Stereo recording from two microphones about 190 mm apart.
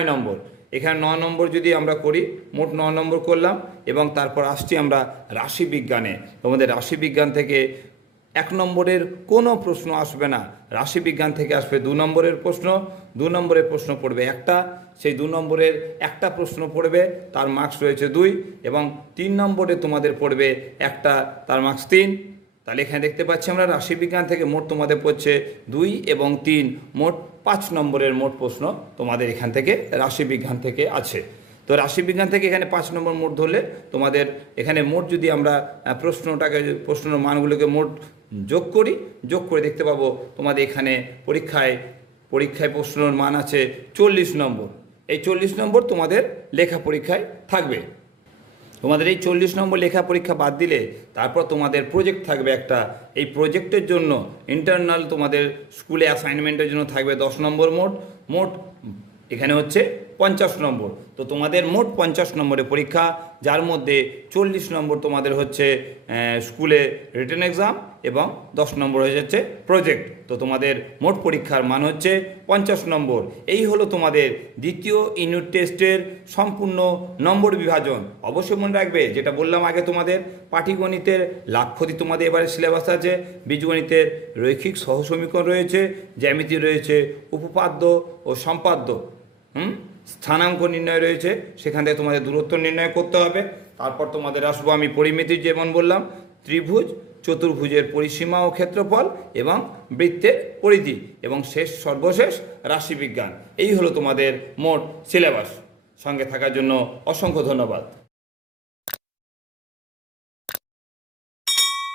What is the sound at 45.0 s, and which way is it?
A man's voice, 40° right (ahead or behind).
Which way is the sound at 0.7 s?
55° right (ahead or behind).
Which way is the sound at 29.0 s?
45° right (ahead or behind).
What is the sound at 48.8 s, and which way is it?
A man's voice, 45° right (ahead or behind).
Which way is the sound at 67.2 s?
50° right (ahead or behind).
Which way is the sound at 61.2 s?
40° right (ahead or behind).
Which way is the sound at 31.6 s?
45° right (ahead or behind).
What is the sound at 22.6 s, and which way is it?
A man's voice, 55° right (ahead or behind).